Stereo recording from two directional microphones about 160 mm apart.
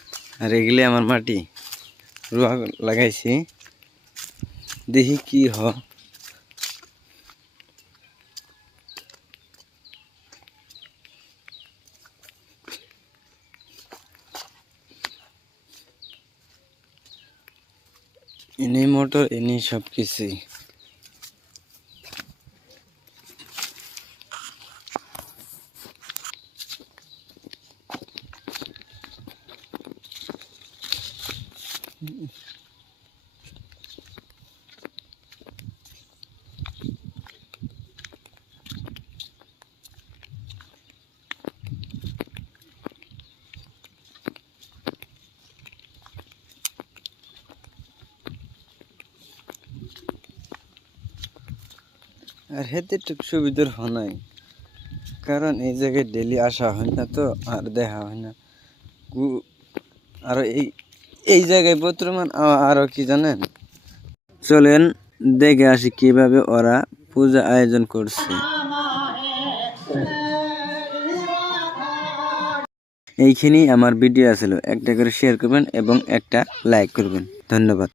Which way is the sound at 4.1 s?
Centre (ahead or behind).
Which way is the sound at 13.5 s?
Centre (ahead or behind).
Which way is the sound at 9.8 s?
90° right.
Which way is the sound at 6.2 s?
Centre (ahead or behind).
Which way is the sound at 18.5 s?
25° right (ahead or behind).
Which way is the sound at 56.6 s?
25° right (ahead or behind).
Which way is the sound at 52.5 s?
30° right (ahead or behind).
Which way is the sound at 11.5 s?
5° right (ahead or behind).